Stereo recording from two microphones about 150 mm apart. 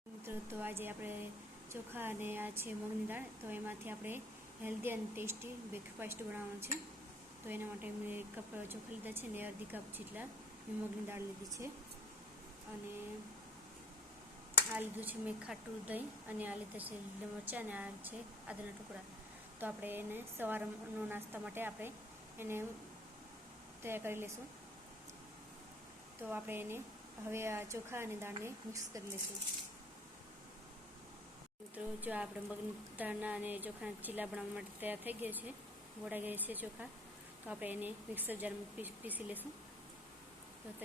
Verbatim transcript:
મિત્રો તો આજે આપણે ચોખા અને આ છે મગની દાળ, તો એમાંથી આપણે હેલ્ધી અને ટેસ્ટી બ્રેકફાસ્ટ બનાવવાનો છે। તો એના માટે મેં એક કપ ચોખા લીધા છે ને અડધી કપ જેટલા મેં મગની દાળ લીધી છે, અને આ લીધું છે મેં ખાટું દહીં, અને આ લીધા છે લીલા મરચાં, અને આ છે આદુના ટુકડા। તો આપણે એને સવારનો નાસ્તા માટે આપણે એને તૈયાર કરી લઈશું। તો આપણે એને હવે આ ચોખા અને દાળને મિક્સ કરી લઈશું। તો જો આપણે મગની દાળના અને ચોખાના ચીલા બનાવવા માટે તૈયાર થઈ ગયા છે, વડા ગયા છે ચોખા, તો આપણે એને મિક્સર જારમાં પીસી લઈશું।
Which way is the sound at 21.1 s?
15° right (ahead or behind).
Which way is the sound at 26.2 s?
15° right (ahead or behind).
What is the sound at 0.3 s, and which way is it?
Speech, 15° right (ahead or behind).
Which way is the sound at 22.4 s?
15° right (ahead or behind).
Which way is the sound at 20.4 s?
15° right (ahead or behind).